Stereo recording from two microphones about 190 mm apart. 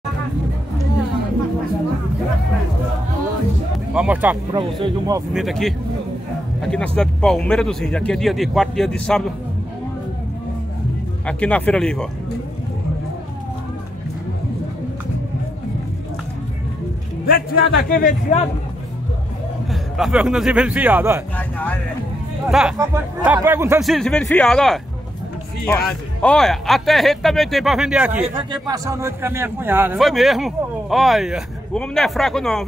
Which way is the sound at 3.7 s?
5° right (ahead or behind).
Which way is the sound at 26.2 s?
5° left (ahead or behind).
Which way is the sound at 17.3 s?
50° left (ahead or behind).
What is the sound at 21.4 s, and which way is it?
Speech, 10° left (ahead or behind).